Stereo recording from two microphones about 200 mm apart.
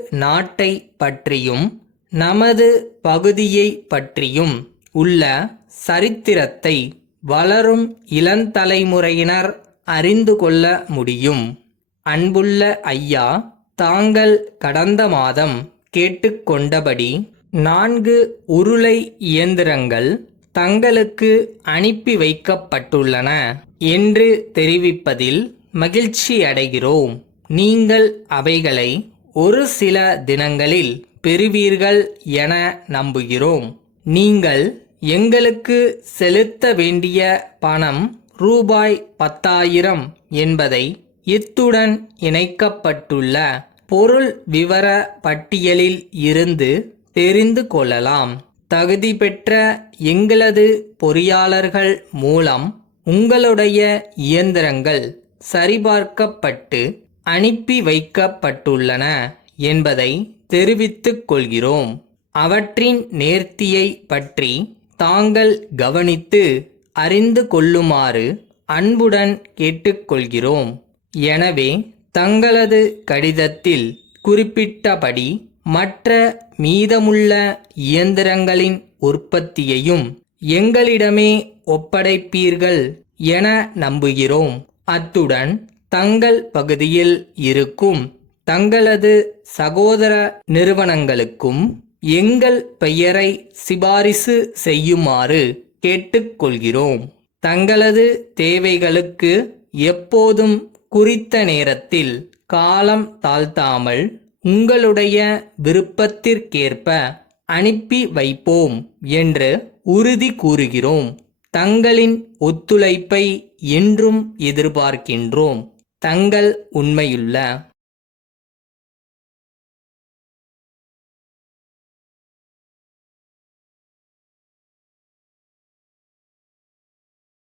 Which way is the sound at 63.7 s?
55° left (ahead or behind).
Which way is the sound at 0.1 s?
55° left (ahead or behind).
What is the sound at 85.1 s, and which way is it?
Speech, 55° left (ahead or behind).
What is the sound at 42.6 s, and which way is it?
Speech, 60° left (ahead or behind).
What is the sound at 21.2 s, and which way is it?
Speech, 55° left (ahead or behind).